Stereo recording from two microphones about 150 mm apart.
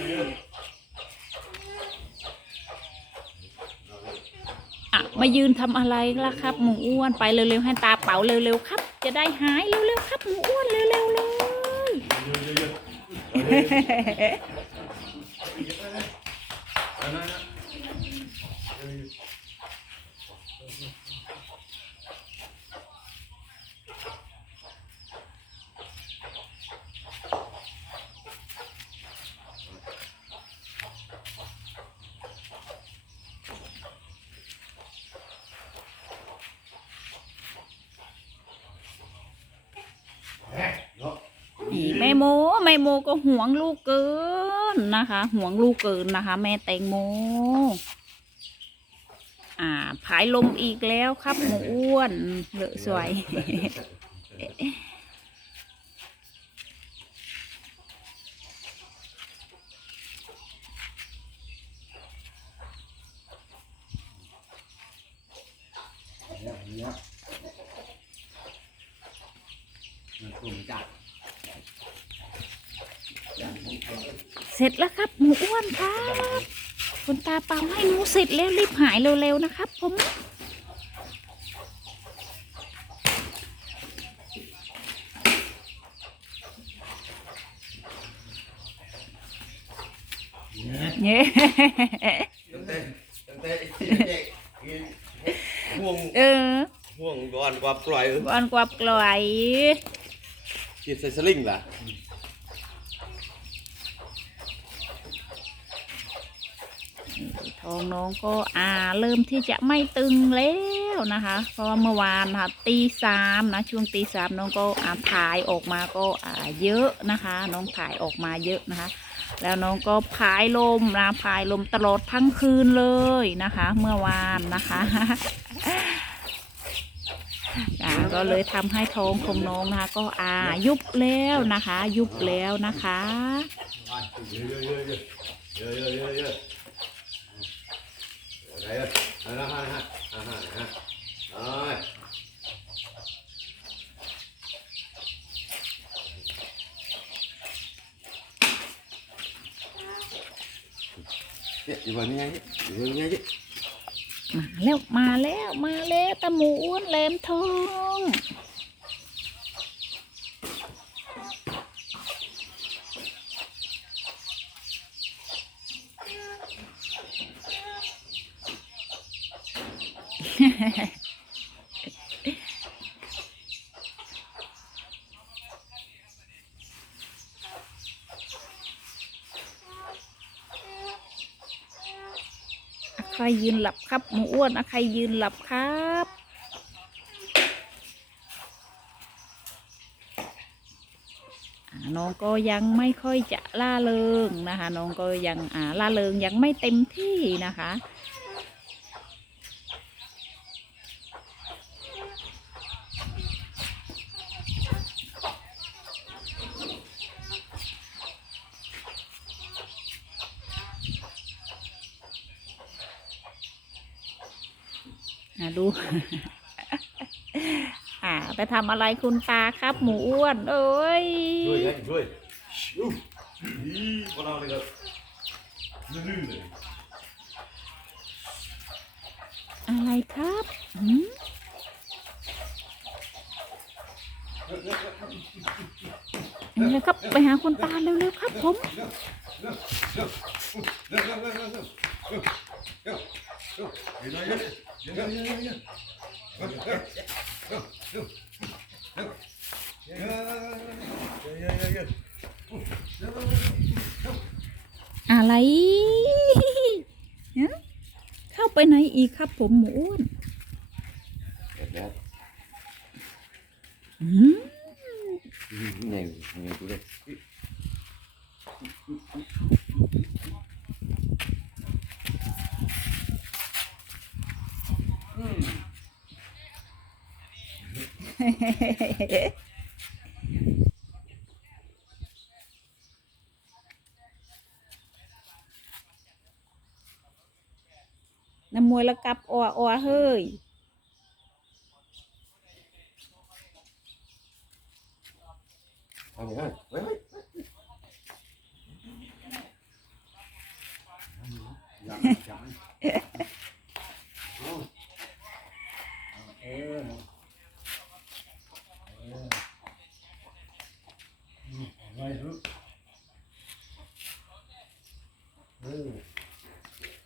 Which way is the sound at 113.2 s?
5° left (ahead or behind).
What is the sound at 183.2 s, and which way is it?
Speech, 10° right (ahead or behind).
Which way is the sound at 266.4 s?
5° left (ahead or behind).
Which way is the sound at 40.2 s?
Centre (ahead or behind).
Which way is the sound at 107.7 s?
5° right (ahead or behind).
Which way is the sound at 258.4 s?
55° right (ahead or behind).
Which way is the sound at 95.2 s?
15° right (ahead or behind).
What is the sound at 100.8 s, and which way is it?
Speech, 85° right.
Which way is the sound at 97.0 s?
35° right (ahead or behind).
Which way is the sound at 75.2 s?
5° left (ahead or behind).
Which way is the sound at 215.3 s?
5° right (ahead or behind).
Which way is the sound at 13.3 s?
15° right (ahead or behind).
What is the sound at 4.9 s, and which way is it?
A woman's voice, centre (ahead or behind).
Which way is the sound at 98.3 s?
5° right (ahead or behind).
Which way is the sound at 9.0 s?
5° right (ahead or behind).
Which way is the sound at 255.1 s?
25° right (ahead or behind).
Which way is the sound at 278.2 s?
25° right (ahead or behind).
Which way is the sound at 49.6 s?
10° right (ahead or behind).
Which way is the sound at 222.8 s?
5° left (ahead or behind).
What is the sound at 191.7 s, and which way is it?
Speech, 10° right (ahead or behind).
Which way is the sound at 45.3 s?
10° right (ahead or behind).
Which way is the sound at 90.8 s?
10° right (ahead or behind).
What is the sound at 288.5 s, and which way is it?
Speech, 20° right (ahead or behind).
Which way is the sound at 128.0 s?
5° right (ahead or behind).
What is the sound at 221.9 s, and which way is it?
Speech, 15° left (ahead or behind).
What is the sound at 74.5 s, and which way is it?
Speech, 15° right (ahead or behind).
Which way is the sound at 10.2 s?
5° left (ahead or behind).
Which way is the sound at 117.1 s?
10° left (ahead or behind).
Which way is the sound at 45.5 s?
Centre (ahead or behind).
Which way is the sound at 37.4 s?
10° right (ahead or behind).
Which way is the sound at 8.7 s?
5° right (ahead or behind).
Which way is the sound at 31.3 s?
5° right (ahead or behind).